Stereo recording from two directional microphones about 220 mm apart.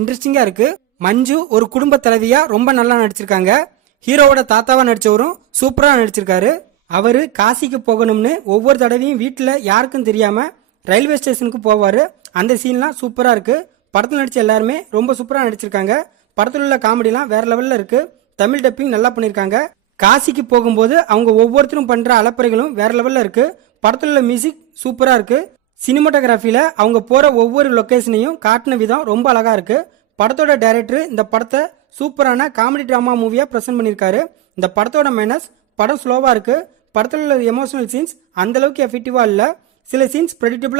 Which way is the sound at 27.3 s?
55° right (ahead or behind).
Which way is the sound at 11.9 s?
35° right (ahead or behind).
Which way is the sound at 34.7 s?
50° right (ahead or behind).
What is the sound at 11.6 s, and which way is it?
Speech, 55° right (ahead or behind).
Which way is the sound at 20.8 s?
35° right (ahead or behind).